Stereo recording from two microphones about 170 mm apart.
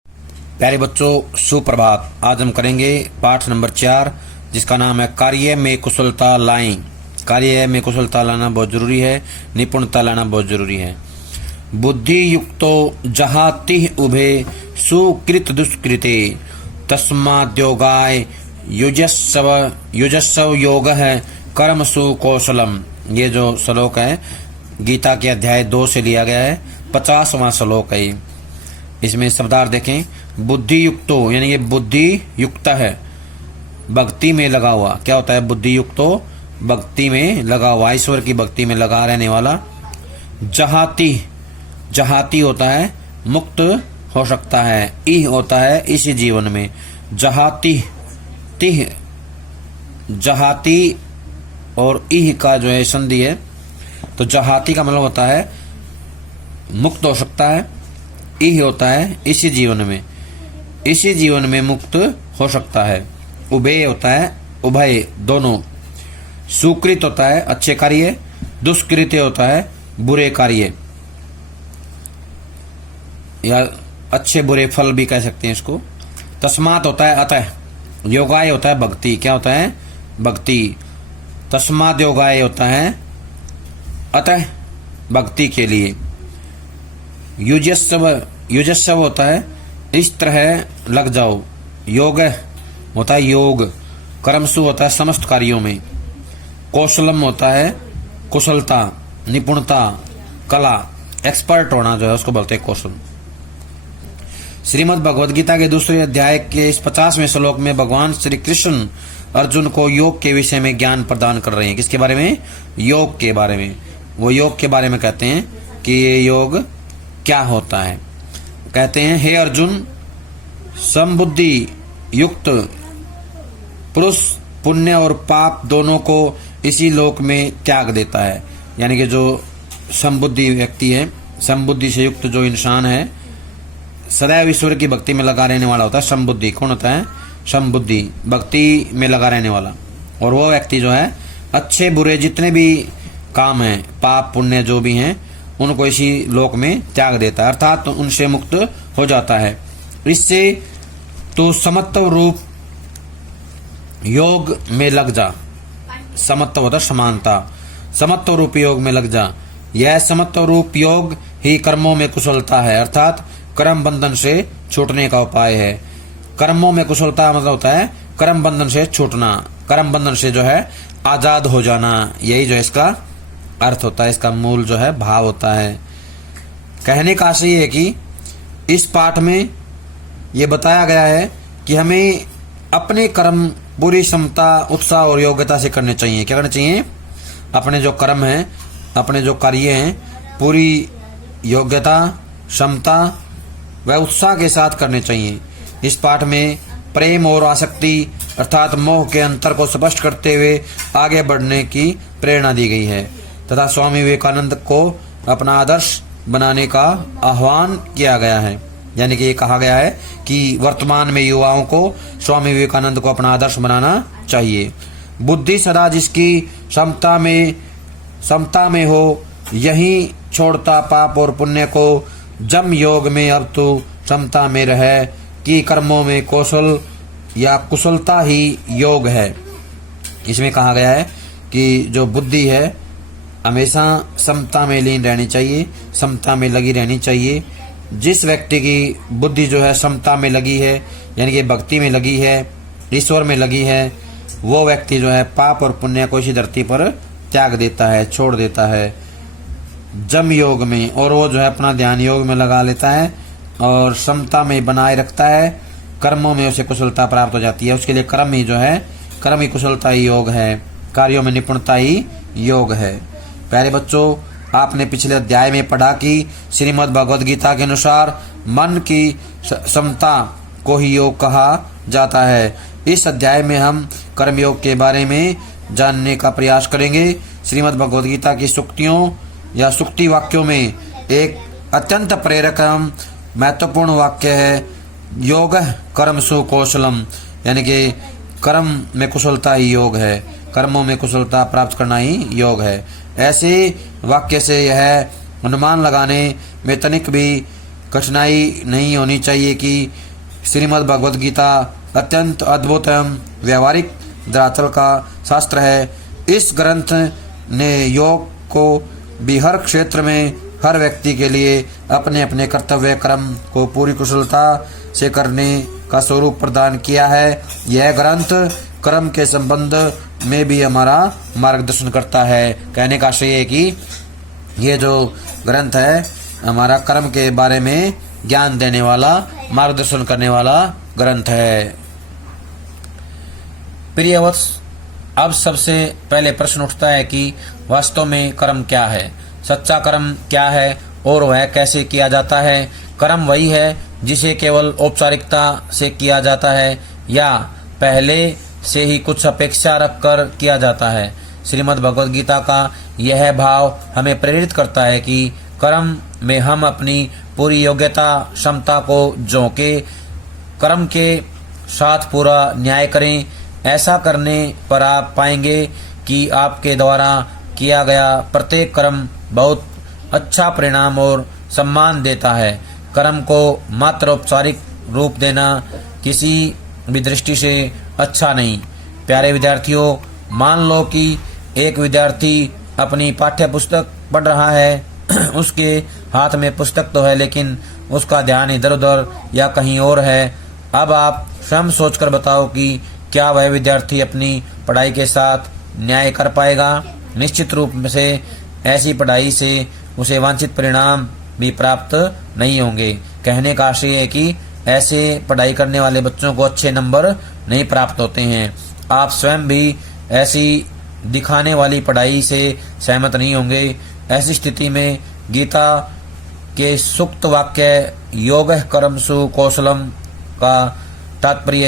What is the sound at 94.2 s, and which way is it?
Speech, 50° right (ahead or behind).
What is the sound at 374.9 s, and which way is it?
Speech, 25° right (ahead or behind).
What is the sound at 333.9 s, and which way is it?
Speech, 30° right (ahead or behind).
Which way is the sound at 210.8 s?
60° right (ahead or behind).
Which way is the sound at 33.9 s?
50° right (ahead or behind).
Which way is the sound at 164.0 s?
55° right (ahead or behind).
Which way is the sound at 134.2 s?
55° right (ahead or behind).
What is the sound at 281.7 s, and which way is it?
A man's voice, 65° right (ahead or behind).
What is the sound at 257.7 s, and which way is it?
A man's voice, 55° right (ahead or behind).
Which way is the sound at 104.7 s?
55° right (ahead or behind).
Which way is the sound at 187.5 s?
60° right (ahead or behind).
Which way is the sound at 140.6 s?
55° right (ahead or behind).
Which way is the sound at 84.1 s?
55° right (ahead or behind).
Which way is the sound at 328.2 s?
65° right (ahead or behind).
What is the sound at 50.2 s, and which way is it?
A man's voice, 50° right (ahead or behind).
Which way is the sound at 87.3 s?
50° right (ahead or behind).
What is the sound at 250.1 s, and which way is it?
Speech, 55° right (ahead or behind).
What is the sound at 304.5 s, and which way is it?
A man's voice, 70° right (ahead or behind).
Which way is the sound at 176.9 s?
60° right (ahead or behind).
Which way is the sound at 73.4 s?
50° right (ahead or behind).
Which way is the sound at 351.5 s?
25° right (ahead or behind).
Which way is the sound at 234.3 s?
60° right (ahead or behind).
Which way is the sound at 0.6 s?
55° right (ahead or behind).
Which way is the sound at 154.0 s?
50° right (ahead or behind).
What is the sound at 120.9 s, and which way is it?
Speech, 55° right (ahead or behind).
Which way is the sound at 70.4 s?
55° right (ahead or behind).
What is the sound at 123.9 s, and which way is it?
A woman's voice, 50° right (ahead or behind).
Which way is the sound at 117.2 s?
55° right (ahead or behind).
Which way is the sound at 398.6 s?
25° right (ahead or behind).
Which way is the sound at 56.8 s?
50° right (ahead or behind).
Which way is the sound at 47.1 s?
50° right (ahead or behind).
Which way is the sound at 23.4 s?
50° right (ahead or behind).